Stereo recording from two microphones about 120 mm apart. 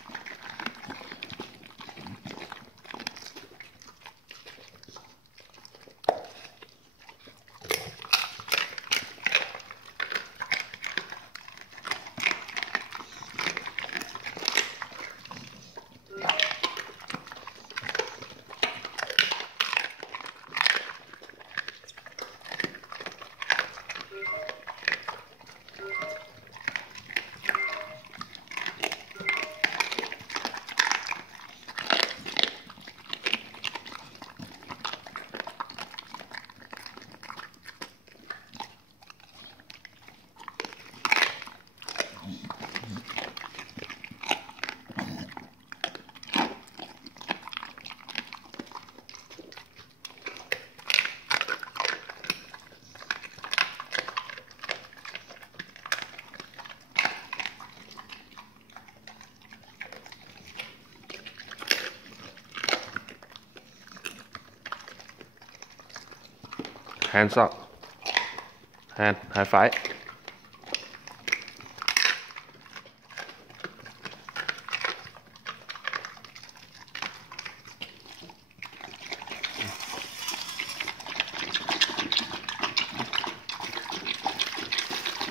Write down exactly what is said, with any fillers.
Hands up. Hand, high five.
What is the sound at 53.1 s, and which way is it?
Dog, 15° left (ahead or behind).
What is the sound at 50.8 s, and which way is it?
Biting, 20° left (ahead or behind).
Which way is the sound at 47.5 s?
25° left (ahead or behind).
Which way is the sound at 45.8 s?
20° left (ahead or behind).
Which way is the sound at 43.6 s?
10° left (ahead or behind).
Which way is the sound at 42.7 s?
20° left (ahead or behind).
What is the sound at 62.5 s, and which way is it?
Dog, 15° left (ahead or behind).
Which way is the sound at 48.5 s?
40° right (ahead or behind).